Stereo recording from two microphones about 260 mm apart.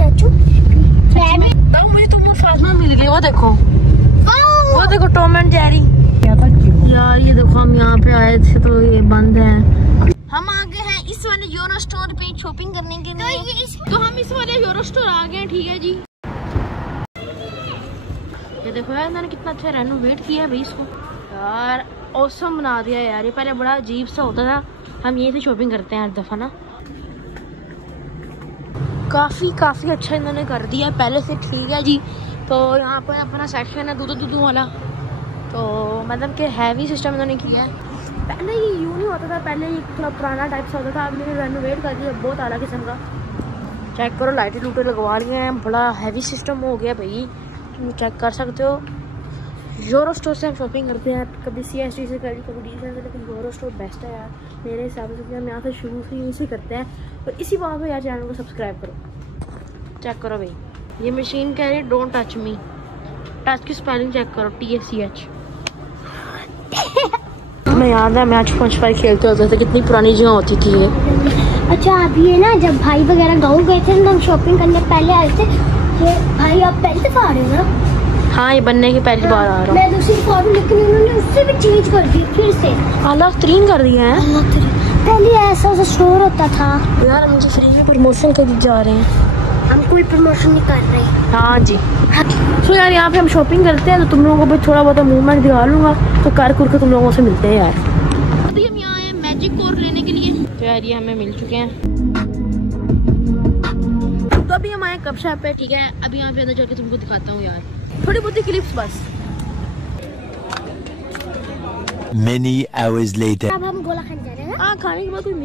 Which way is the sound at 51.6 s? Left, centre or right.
Centre.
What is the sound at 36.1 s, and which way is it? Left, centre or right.
A woman's voice, centre.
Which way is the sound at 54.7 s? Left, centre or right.
Centre.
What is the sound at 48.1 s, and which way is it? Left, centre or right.
Speech, centre.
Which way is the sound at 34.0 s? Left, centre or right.
Left.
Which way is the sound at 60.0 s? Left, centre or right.
Centre.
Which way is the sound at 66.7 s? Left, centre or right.
Right.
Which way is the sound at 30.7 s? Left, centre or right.
Centre.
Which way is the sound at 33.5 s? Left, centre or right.
Centre.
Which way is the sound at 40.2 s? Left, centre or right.
Centre.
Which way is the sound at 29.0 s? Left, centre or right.
Centre.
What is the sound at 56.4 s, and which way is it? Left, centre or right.
A woman's voice, centre.